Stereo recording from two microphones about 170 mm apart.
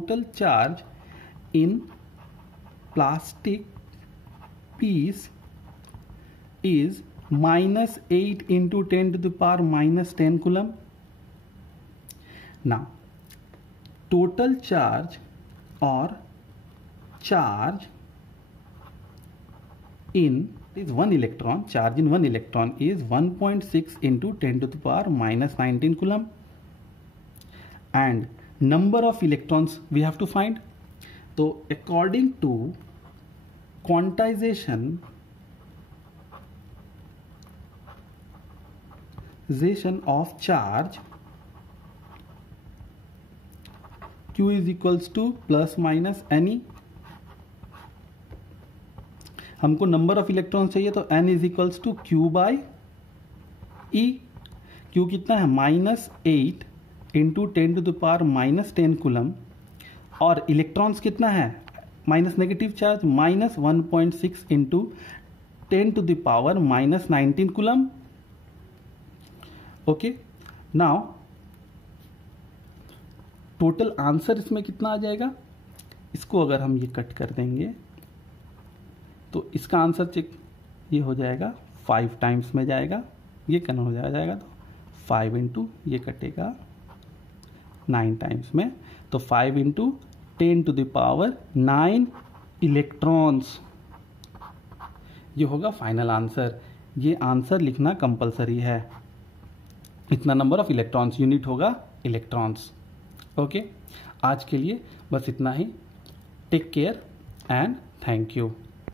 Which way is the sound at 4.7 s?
55° left (ahead or behind).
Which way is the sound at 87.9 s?
40° left (ahead or behind).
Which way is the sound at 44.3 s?
55° left (ahead or behind).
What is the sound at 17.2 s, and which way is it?
Speech, 60° left (ahead or behind).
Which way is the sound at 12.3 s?
50° left (ahead or behind).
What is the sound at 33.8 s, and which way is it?
Speech, 50° left (ahead or behind).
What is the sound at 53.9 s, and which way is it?
Speech, 45° left (ahead or behind).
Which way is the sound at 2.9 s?
55° left (ahead or behind).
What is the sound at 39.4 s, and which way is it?
Speech, 55° left (ahead or behind).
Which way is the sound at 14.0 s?
65° left (ahead or behind).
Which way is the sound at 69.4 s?
40° left (ahead or behind).